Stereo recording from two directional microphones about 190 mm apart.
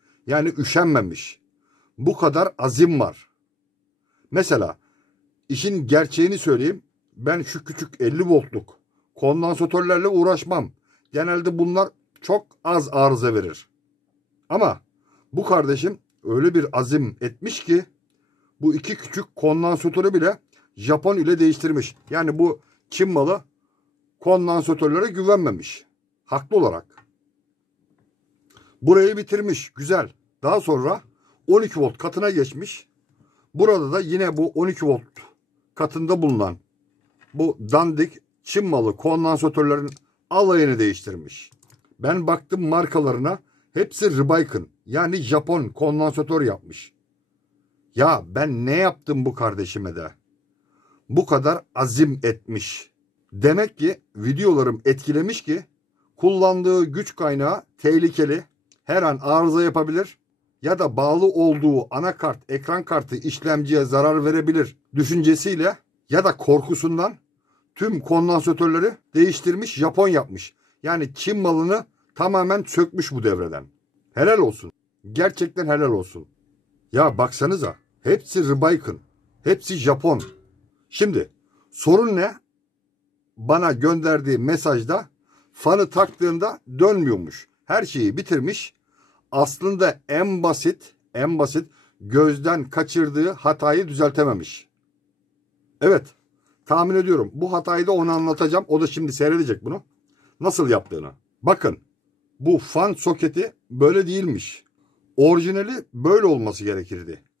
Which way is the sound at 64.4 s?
20° right (ahead or behind).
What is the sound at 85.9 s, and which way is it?
A man's voice, 20° right (ahead or behind).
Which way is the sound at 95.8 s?
20° right (ahead or behind).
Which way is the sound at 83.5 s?
20° right (ahead or behind).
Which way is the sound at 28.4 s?
20° right (ahead or behind).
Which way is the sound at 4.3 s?
20° right (ahead or behind).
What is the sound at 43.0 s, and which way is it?
Speech, 25° right (ahead or behind).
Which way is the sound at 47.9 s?
20° right (ahead or behind).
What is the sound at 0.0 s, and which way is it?
A man's voice, 20° right (ahead or behind).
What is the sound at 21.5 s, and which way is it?
A man's voice, 15° right (ahead or behind).